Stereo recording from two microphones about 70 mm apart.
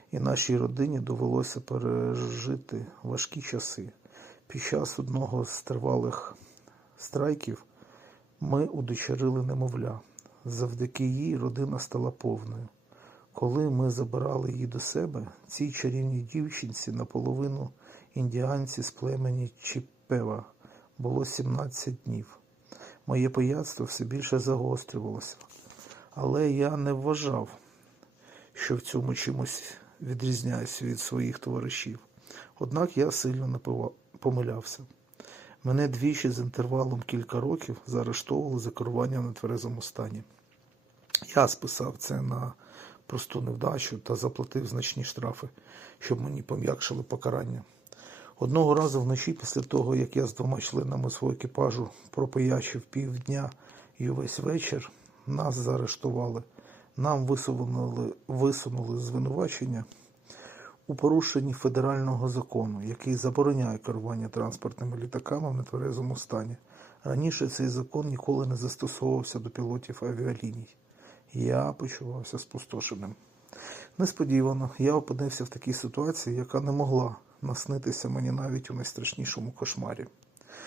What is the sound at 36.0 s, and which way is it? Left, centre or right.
Speech, right.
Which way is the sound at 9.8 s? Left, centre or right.
Right.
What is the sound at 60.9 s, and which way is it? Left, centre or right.
Speech, right.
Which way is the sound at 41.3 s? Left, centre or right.
Right.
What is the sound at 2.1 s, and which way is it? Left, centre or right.
Speech, right.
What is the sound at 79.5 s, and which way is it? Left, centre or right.
Speech, right.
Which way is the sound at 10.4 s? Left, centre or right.
Right.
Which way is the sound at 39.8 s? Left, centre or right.
Right.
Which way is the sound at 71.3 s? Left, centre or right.
Right.